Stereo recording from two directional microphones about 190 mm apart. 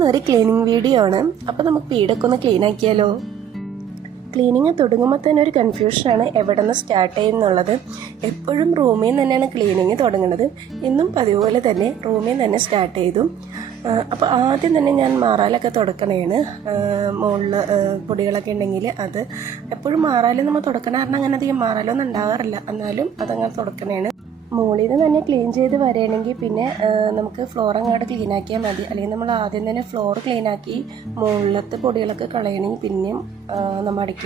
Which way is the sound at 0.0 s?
20° right (ahead or behind).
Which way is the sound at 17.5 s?
25° right (ahead or behind).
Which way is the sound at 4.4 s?
25° right (ahead or behind).